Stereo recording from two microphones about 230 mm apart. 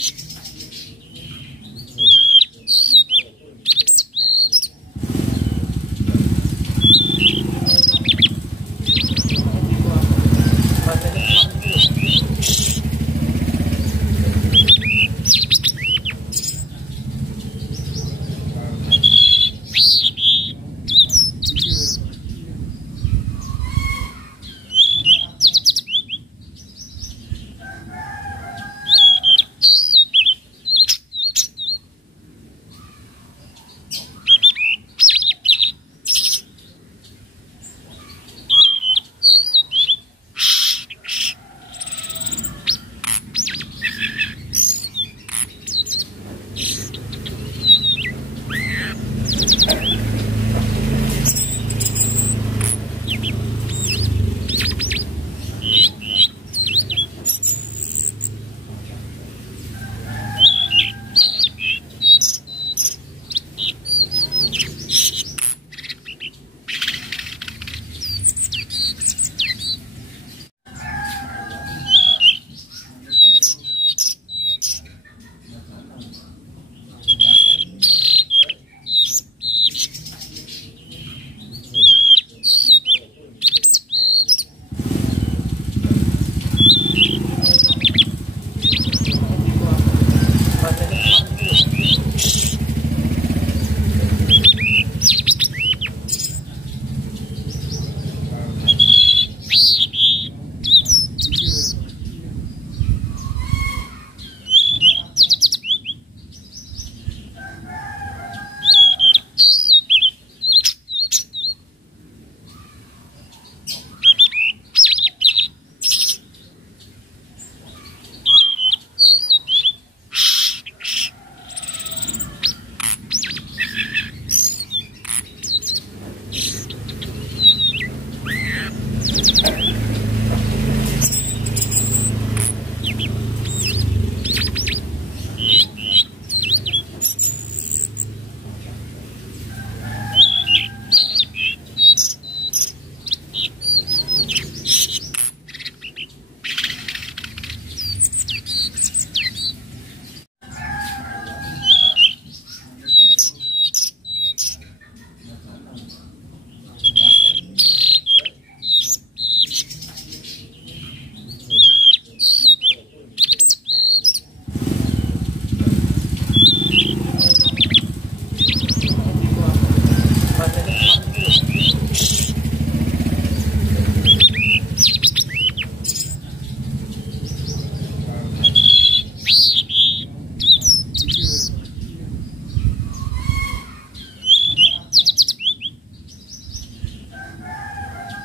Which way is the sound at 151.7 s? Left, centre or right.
Centre.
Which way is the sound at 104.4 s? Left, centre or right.
Centre.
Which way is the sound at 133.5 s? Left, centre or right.
Centre.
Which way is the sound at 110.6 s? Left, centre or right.
Centre.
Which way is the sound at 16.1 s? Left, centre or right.
Centre.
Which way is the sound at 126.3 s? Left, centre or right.
Centre.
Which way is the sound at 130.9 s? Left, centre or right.
Centre.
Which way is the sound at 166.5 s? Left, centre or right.
Left.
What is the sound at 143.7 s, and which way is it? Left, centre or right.
Bird, centre.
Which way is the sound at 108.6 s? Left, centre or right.
Centre.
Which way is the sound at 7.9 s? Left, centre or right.
Centre.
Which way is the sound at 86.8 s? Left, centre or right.
Centre.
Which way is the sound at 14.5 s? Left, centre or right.
Centre.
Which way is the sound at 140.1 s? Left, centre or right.
Centre.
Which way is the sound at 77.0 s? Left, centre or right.
Centre.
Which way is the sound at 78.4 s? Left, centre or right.
Centre.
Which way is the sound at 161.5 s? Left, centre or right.
Centre.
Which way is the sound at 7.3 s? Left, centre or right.
Centre.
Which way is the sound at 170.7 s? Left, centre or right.
Centre.